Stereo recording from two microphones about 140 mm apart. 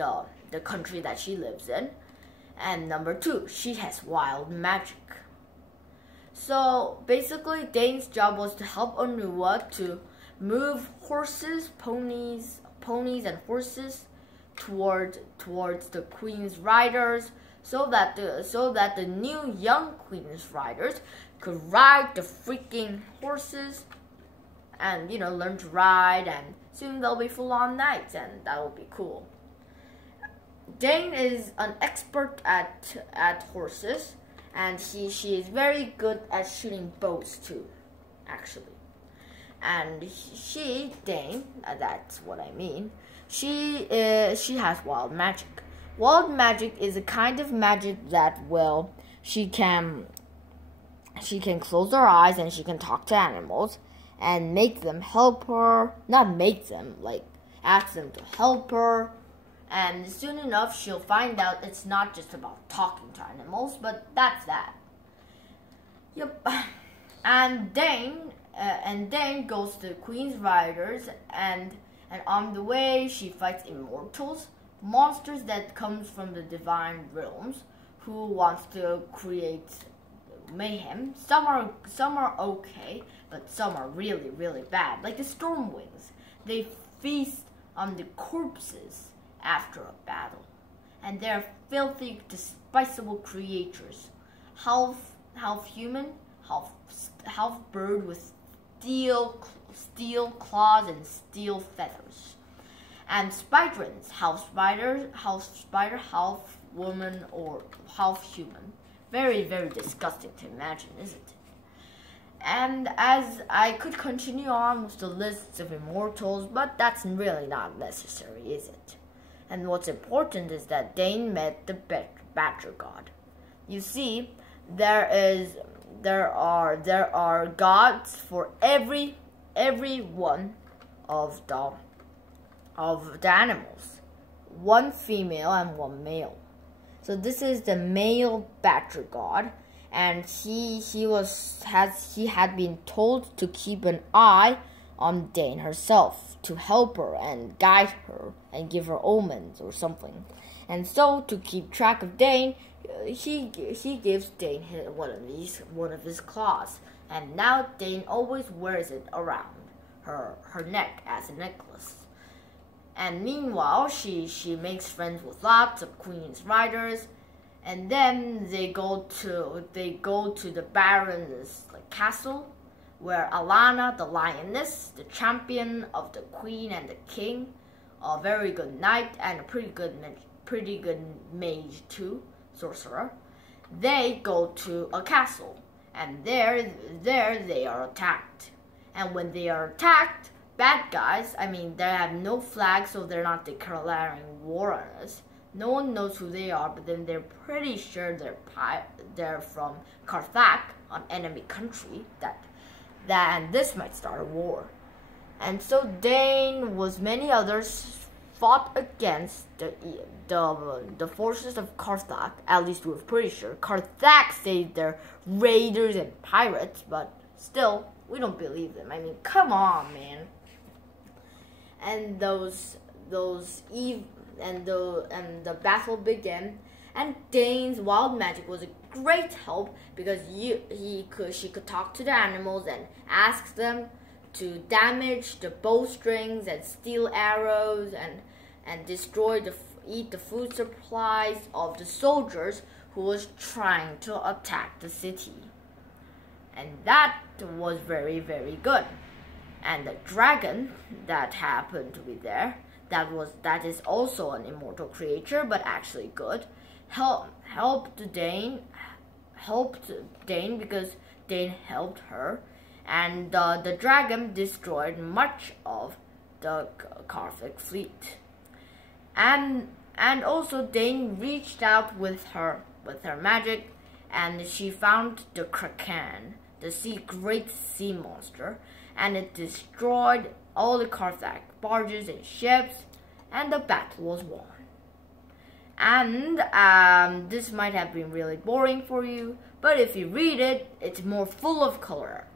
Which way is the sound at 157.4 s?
10° right (ahead or behind).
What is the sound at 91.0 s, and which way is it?
A woman's voice, 5° right (ahead or behind).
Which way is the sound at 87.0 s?
10° right (ahead or behind).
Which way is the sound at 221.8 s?
15° right (ahead or behind).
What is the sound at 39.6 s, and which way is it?
A woman's voice, 10° right (ahead or behind).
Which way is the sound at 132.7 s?
15° right (ahead or behind).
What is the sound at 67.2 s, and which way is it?
Quack, 15° right (ahead or behind).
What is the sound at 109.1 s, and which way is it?
A woman's voice, 5° right (ahead or behind).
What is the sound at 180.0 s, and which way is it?
A woman's voice, 5° right (ahead or behind).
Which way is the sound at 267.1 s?
10° right (ahead or behind).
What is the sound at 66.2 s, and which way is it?
A woman's voice, 15° right (ahead or behind).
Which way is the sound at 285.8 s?
10° right (ahead or behind).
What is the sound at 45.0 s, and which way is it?
A woman's voice, 15° right (ahead or behind).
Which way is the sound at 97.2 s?
5° right (ahead or behind).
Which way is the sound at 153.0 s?
20° right (ahead or behind).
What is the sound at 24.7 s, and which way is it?
A woman's voice, 10° right (ahead or behind).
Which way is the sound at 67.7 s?
15° right (ahead or behind).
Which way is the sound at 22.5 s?
5° right (ahead or behind).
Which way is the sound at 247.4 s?
10° right (ahead or behind).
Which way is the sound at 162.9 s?
5° right (ahead or behind).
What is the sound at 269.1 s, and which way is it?
A woman's voice, 15° right (ahead or behind).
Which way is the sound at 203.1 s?
10° right (ahead or behind).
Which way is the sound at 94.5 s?
5° right (ahead or behind).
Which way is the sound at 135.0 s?
20° right (ahead or behind).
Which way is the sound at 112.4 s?
5° right (ahead or behind).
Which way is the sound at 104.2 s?
5° right (ahead or behind).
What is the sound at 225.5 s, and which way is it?
A woman's voice, 15° right (ahead or behind).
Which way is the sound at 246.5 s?
10° right (ahead or behind).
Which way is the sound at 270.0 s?
10° right (ahead or behind).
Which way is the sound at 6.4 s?
10° right (ahead or behind).